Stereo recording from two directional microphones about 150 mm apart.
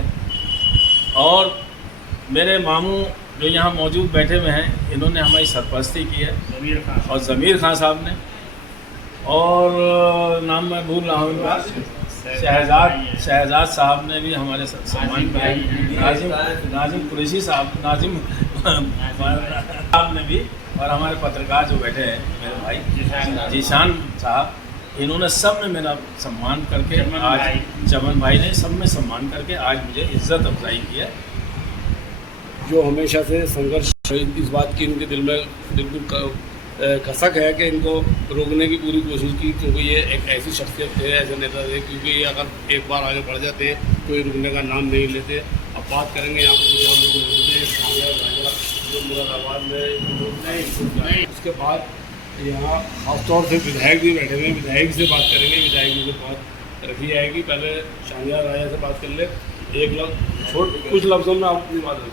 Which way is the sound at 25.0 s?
20° right (ahead or behind).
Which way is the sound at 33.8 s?
40° right (ahead or behind).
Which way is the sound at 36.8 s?
35° right (ahead or behind).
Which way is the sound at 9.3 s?
15° right (ahead or behind).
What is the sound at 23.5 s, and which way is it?
A man's voice, 20° right (ahead or behind).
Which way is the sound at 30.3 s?
20° right (ahead or behind).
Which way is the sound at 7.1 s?
15° right (ahead or behind).